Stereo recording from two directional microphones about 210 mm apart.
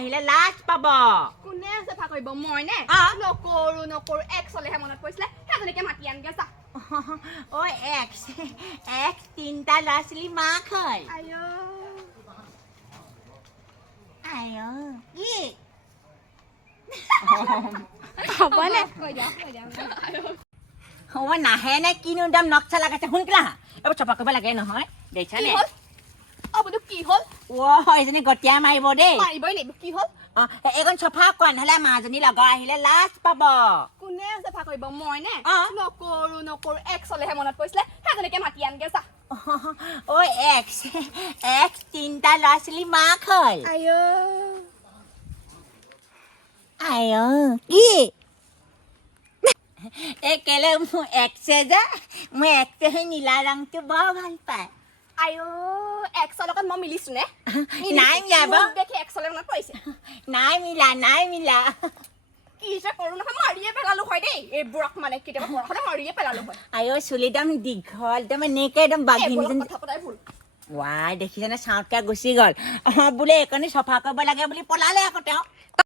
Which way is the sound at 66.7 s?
20° left (ahead or behind).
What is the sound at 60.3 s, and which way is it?
A woman's voice, 25° left (ahead or behind).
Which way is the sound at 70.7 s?
20° left (ahead or behind).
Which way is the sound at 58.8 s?
Centre (ahead or behind).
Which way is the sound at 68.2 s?
15° left (ahead or behind).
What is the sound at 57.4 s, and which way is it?
A woman's voice, 30° left (ahead or behind).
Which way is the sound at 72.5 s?
45° left (ahead or behind).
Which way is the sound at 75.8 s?
Centre (ahead or behind).